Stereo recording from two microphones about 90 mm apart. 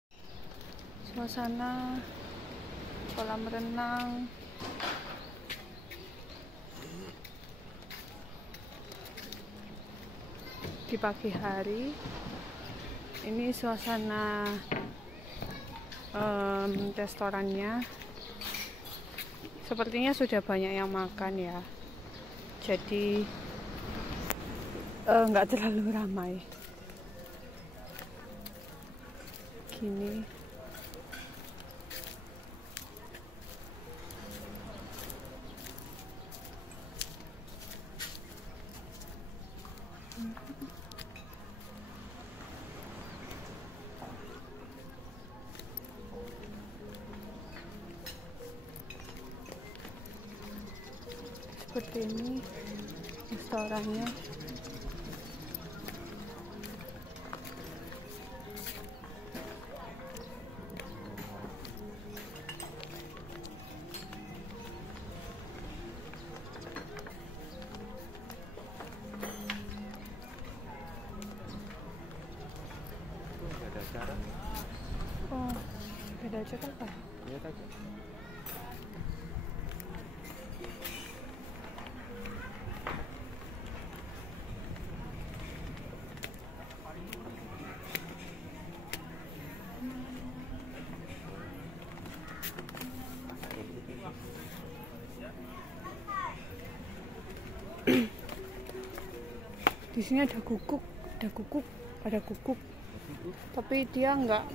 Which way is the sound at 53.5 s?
5° right (ahead or behind).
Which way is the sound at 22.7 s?
10° left (ahead or behind).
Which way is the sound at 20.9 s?
10° left (ahead or behind).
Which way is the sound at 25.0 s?
15° right (ahead or behind).